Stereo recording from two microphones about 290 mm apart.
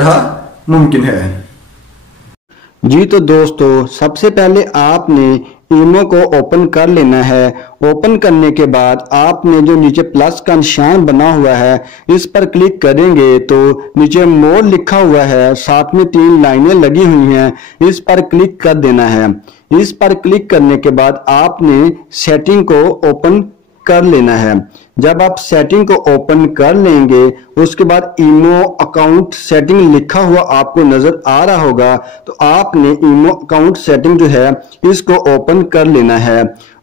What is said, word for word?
मुमकिन है। जी तो दोस्तों, सबसे पहले आपने ईमो को ओपन कर लेना है। ओपन करने के बाद आपने जो नीचे प्लस का निशान बना हुआ है इस पर क्लिक करेंगे तो नीचे मोर लिखा हुआ है, साथ में तीन लाइनें लगी हुई हैं, इस पर क्लिक कर देना है। इस पर क्लिक करने के बाद आपने सेटिंग को ओपन कर लेना है। जब आप सेटिंग को ओपन कर लेंगे उसके बाद ईमो अकाउंट सेटिंग लिखा हुआ आपको नजर आ रहा होगा, तो आपने ईमो अकाउंट सेटिंग जो है इसको ओपन कर लेना है।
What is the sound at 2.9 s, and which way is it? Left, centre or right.
A man's voice, left.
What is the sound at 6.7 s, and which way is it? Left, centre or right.
A man's voice, left.